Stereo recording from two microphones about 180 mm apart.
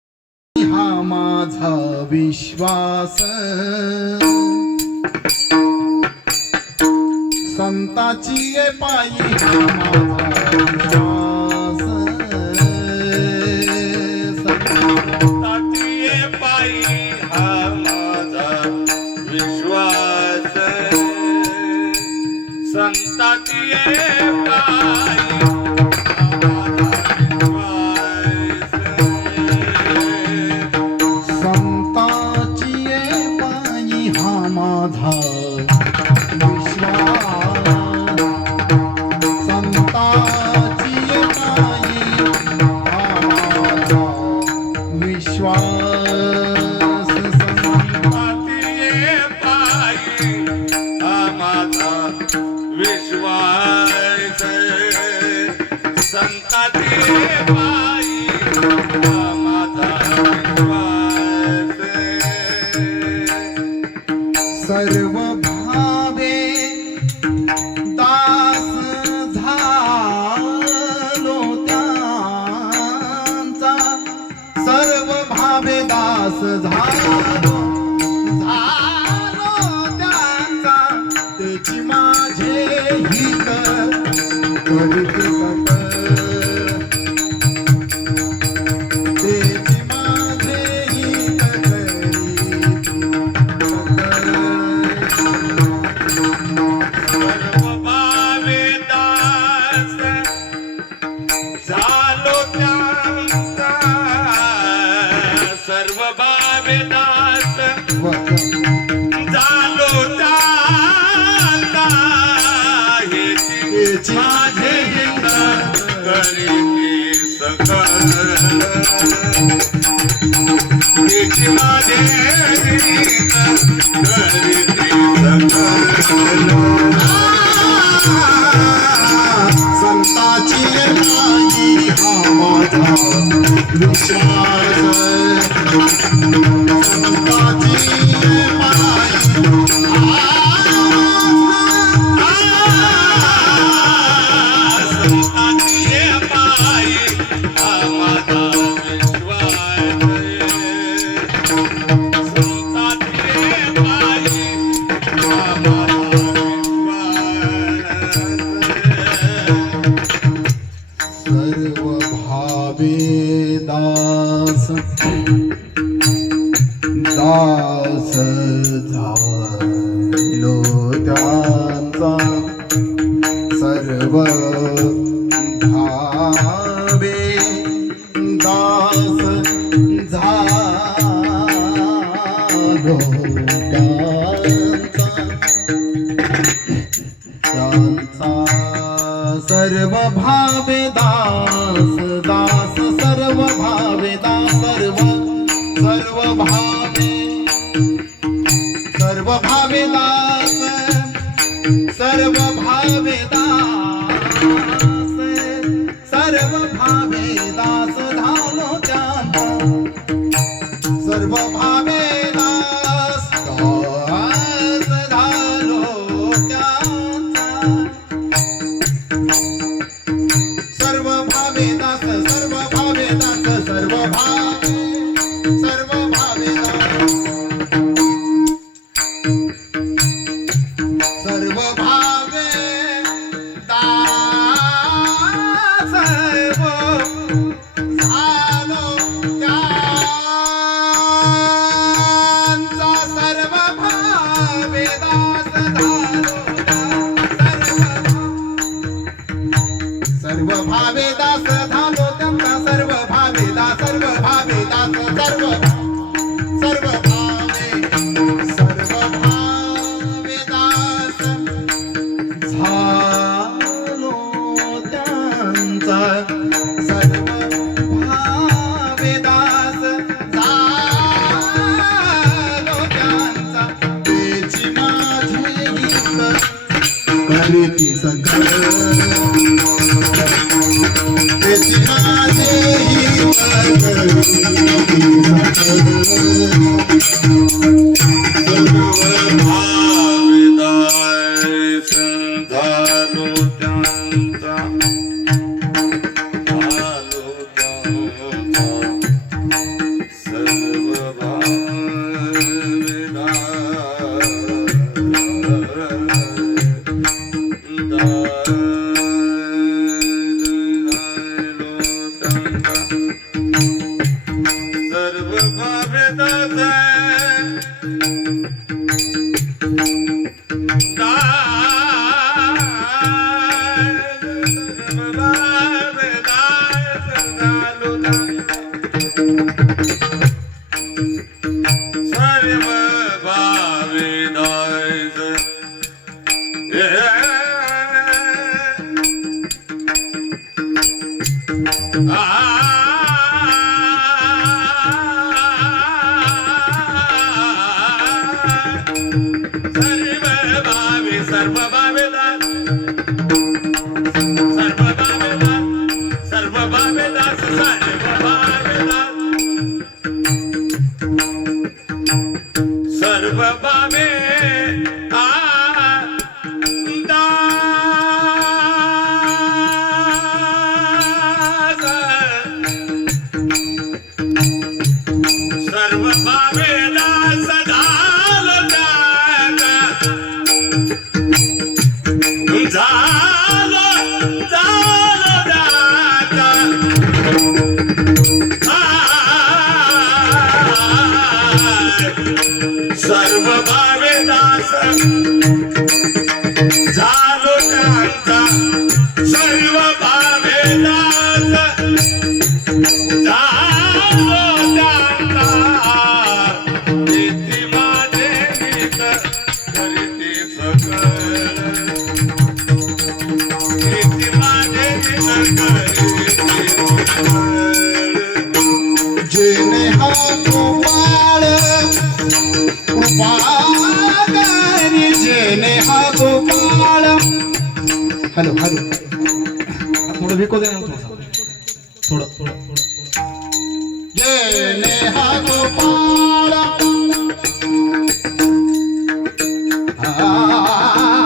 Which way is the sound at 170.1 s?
Centre (ahead or behind).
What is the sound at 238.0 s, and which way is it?
Music, 30° left (ahead or behind).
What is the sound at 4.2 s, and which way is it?
Music, 25° left (ahead or behind).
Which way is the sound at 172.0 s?
Centre (ahead or behind).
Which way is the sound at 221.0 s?
25° left (ahead or behind).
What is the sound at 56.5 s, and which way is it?
Music, 30° left (ahead or behind).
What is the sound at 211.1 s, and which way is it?
Music, 20° left (ahead or behind).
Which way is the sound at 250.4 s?
30° left (ahead or behind).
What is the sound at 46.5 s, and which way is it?
Music, 30° left (ahead or behind).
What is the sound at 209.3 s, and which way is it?
Music, 30° left (ahead or behind).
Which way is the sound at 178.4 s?
45° left (ahead or behind).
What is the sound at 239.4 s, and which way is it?
Music, 25° left (ahead or behind).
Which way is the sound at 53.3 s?
30° left (ahead or behind).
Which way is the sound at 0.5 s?
30° left (ahead or behind).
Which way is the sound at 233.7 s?
30° left (ahead or behind).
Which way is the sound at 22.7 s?
30° left (ahead or behind).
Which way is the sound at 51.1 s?
30° left (ahead or behind).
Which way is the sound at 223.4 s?
30° left (ahead or behind).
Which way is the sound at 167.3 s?
30° left (ahead or behind).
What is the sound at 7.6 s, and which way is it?
Music, 30° left (ahead or behind).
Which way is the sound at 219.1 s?
25° left (ahead or behind).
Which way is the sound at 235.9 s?
40° left (ahead or behind).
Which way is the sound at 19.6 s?
25° left (ahead or behind).